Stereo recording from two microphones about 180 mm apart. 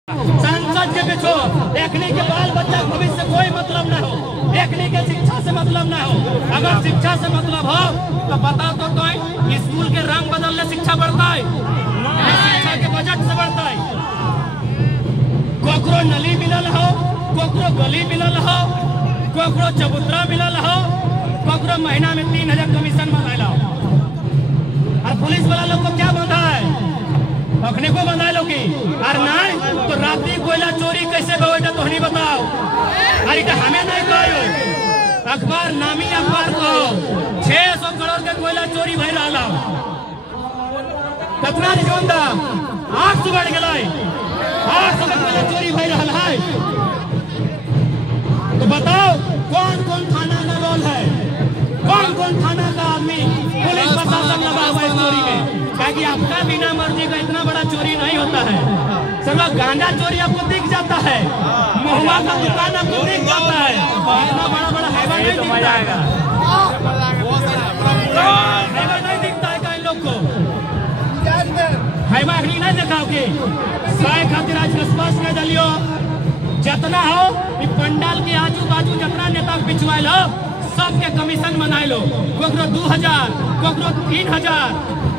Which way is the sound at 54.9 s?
30° right (ahead or behind).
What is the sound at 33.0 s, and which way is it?
Speech, 50° left (ahead or behind).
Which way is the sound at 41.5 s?
Centre (ahead or behind).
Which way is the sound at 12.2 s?
75° left (ahead or behind).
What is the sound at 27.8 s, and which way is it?
A man's voice, 5° right (ahead or behind).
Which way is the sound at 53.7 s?
30° right (ahead or behind).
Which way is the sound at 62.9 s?
40° right (ahead or behind).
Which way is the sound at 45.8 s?
Centre (ahead or behind).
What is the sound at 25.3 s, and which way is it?
A man's voice, 5° right (ahead or behind).